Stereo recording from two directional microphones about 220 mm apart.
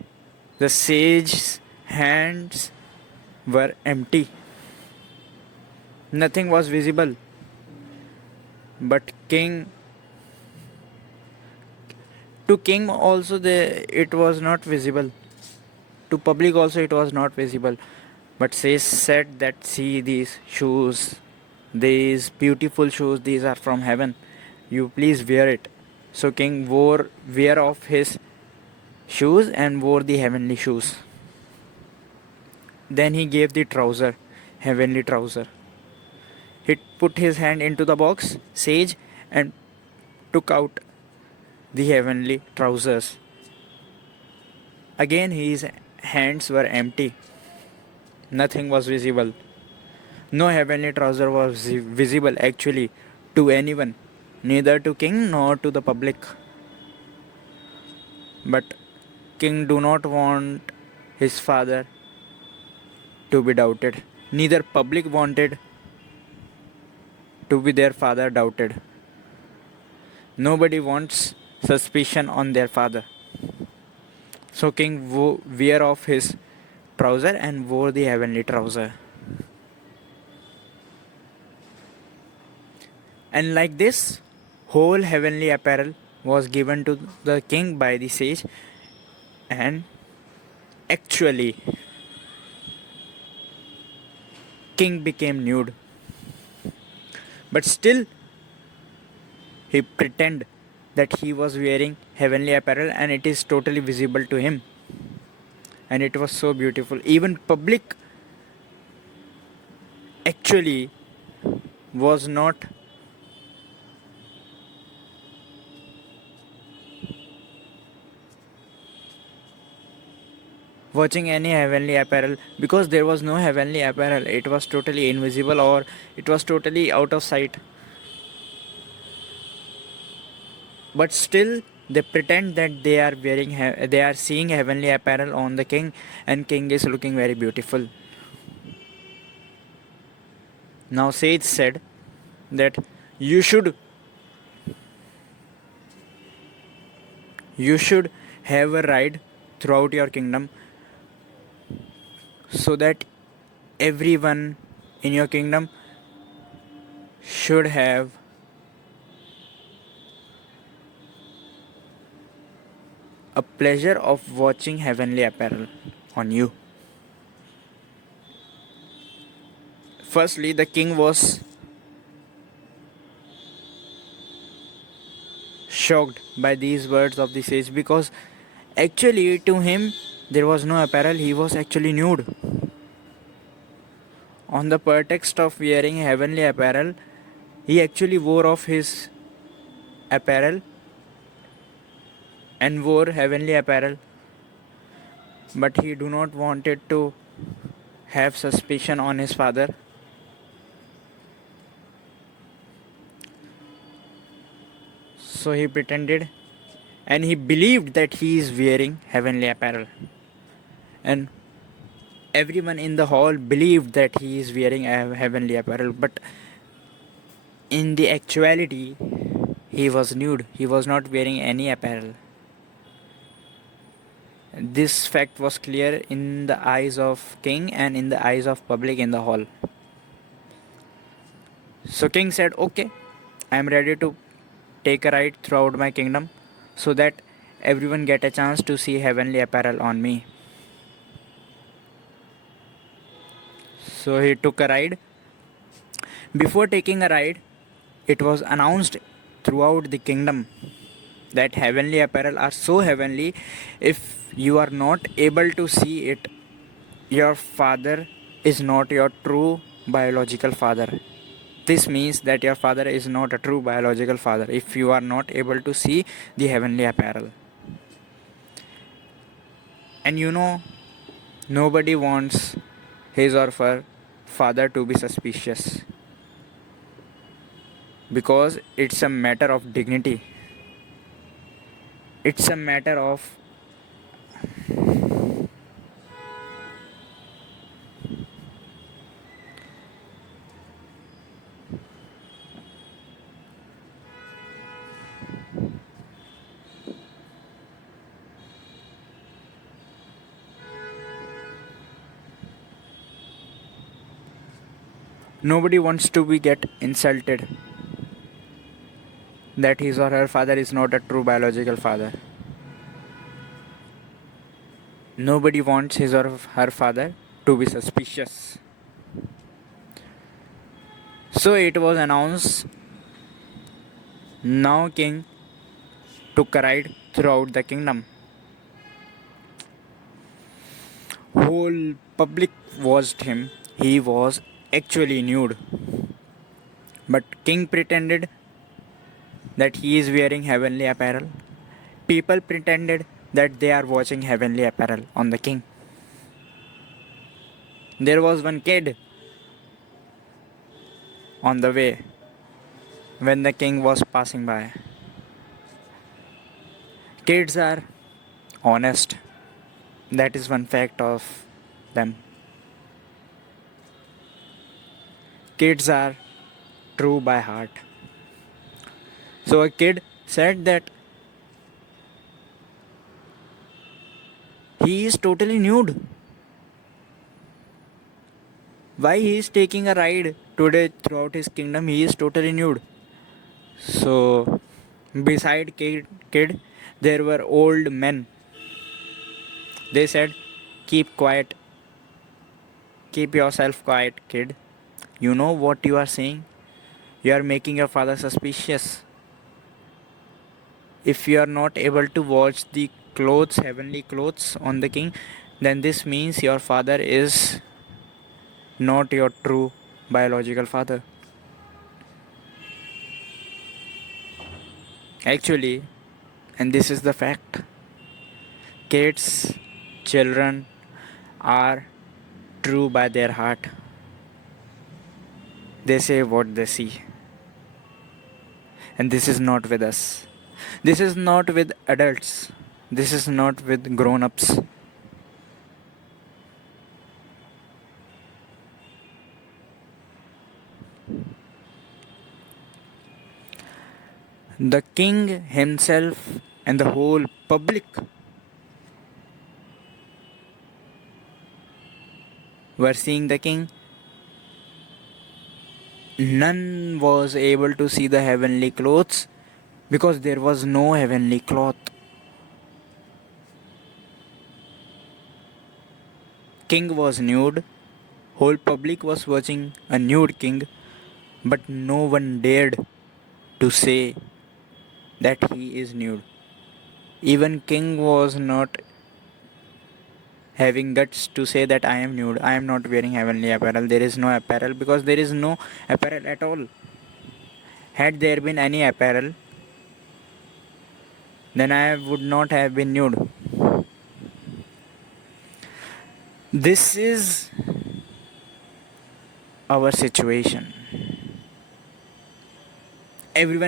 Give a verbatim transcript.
The sage's hands were empty. Nothing was visible. But king, to king also the, it was not visible. To public also it was not visible. But sage said that see these shoes, these beautiful shoes, these are from heaven. You please wear it. So king wore wear off his shoes and wore the heavenly shoes. Then he gave the trouser, heavenly trouser. He put his hand into the box, sage, and took out the heavenly trousers. Again his hands were empty. Nothing was visible. No heavenly trouser was visible actually to anyone, neither to king nor to the public. But king do not want his father to be doubted. Neither public wanted to be their father doubted. Nobody wants suspicion on their father. So king wo- wear off his trouser and wore the heavenly trouser. And like this, whole heavenly apparel was given to the king by the sage. And actually, king became nude. But still, he pretended that he was wearing heavenly apparel and it is totally visible to him. And it was so beautiful. Even public actually was not watching any heavenly apparel because there was no heavenly apparel. It was totally invisible or it was totally out of sight. But still they pretend that they are wearing he- they are seeing heavenly apparel on the king, and king is looking very beautiful. Now sage said that you should you should have a ride throughout your kingdom, so that everyone in your kingdom should have a pleasure of watching heavenly apparel on you. Firstly, the king was shocked by these words of the sage because actually to him there was no apparel. He was actually nude. On the pretext of wearing heavenly apparel, he actually wore off his apparel and wore heavenly apparel. But he do not wanted to have suspicion on his father. So he pretended and he believed that he is wearing heavenly apparel. And everyone in the hall believed that he is wearing a heavenly apparel, but in the actuality he was nude. He was not wearing any apparel. This fact was clear in the eyes of king and in the eyes of public in the hall. So king said, okay, I am ready to take a ride throughout my kingdom so that everyone get a chance to see heavenly apparel on me. So he took a ride. Before taking a ride, it was announced throughout the kingdom that heavenly apparel are so heavenly, if you are not able to see it, your father is not your true biological father. This means that your father is not a true biological father if you are not able to see the heavenly apparel. And you know, nobody wants his or her father to be suspicious, because it's a matter of dignity. It's a matter of nobody wants to be get insulted that his or her father is not a true biological father. Nobody wants his or her father to be suspicious. So it was announced, now king took a ride throughout the kingdom. Whole public watched him. He was actually nude, but king pretended that he is wearing heavenly apparel. People pretended that they are watching heavenly apparel on the king. There was one kid on the way when the king was passing by. Kids are honest. That is one fact of them. Kids are true by heart. So a kid said that he is totally nude. Why he is taking a ride today throughout his kingdom? He is totally nude. So beside kid, kid there were old men. They said, keep quiet. Keep yourself quiet, kid. You know what you are saying? You are making your father suspicious. If you are not able to watch the clothes, heavenly clothes on the king, then this means your father is not your true biological father. Actually, and this is the fact, kids, children are true by their heart. They say what they see. And this is not with us. This is not with adults. This is not with grown-ups. The king himself and the whole public were seeing the king. None was able to see the heavenly clothes because there was no heavenly cloth. King was nude. Whole public was watching a nude king, but no one dared to say that he is nude. Even king was not having guts to say that I am nude, I am not wearing heavenly apparel, there is no apparel, because there is no apparel at all. Had there been any apparel, then I would not have been nude. This is our situation. Everyone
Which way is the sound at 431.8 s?
50° right (ahead or behind).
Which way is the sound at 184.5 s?
50° right (ahead or behind).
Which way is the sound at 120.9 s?
50° right (ahead or behind).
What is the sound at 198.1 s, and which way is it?
Speech, 50° right (ahead or behind).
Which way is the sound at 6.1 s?
50° right (ahead or behind).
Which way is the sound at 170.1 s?
45° right (ahead or behind).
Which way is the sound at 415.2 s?
50° right (ahead or behind).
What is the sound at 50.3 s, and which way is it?
A man's voice, 45° right (ahead or behind).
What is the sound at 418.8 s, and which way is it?
Speech, 50° right (ahead or behind).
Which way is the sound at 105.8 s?
50° right (ahead or behind).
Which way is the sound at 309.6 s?
50° right (ahead or behind).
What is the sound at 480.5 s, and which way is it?
Speech, 50° right (ahead or behind).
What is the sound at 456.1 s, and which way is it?
Speech, 50° right (ahead or behind).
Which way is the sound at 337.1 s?
50° right (ahead or behind).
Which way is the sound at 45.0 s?
50° right (ahead or behind).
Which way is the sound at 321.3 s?
50° right (ahead or behind).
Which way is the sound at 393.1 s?
50° right (ahead or behind).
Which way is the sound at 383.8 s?
50° right (ahead or behind).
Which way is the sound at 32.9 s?
50° right (ahead or behind).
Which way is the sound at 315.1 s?
50° right (ahead or behind).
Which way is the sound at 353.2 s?
50° right (ahead or behind).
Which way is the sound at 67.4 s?
50° right (ahead or behind).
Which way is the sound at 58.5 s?
50° right (ahead or behind).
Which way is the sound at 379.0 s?
50° right (ahead or behind).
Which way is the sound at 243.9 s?
50° right (ahead or behind).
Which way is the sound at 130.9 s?
50° right (ahead or behind).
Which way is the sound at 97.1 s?
50° right (ahead or behind).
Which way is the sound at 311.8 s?
50° right (ahead or behind).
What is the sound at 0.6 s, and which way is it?
Speech, 50° right (ahead or behind).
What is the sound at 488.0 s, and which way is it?
Speech, 50° right (ahead or behind).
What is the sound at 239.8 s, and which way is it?
A man's voice, 50° right (ahead or behind).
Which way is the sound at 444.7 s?
55° right (ahead or behind).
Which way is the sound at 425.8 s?
55° right (ahead or behind).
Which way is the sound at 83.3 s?
50° right (ahead or behind).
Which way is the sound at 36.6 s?
50° right (ahead or behind).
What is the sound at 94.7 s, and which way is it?
A man's voice, 50° right (ahead or behind).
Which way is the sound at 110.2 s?
50° right (ahead or behind).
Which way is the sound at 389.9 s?
50° right (ahead or behind).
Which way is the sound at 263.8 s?
50° right (ahead or behind).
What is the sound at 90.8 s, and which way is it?
A man's voice, 50° right (ahead or behind).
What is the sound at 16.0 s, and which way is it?
Speech, 50° right (ahead or behind).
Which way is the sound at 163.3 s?
50° right (ahead or behind).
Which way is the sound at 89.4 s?
50° right (ahead or behind).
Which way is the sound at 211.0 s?
50° right (ahead or behind).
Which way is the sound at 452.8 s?
55° right (ahead or behind).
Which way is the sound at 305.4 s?
50° right (ahead or behind).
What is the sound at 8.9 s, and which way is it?
Speech, 50° right (ahead or behind).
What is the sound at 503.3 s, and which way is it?
Speech, 50° right (ahead or behind).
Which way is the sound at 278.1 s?
50° right (ahead or behind).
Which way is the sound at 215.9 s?
50° right (ahead or behind).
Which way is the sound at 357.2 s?
50° right (ahead or behind).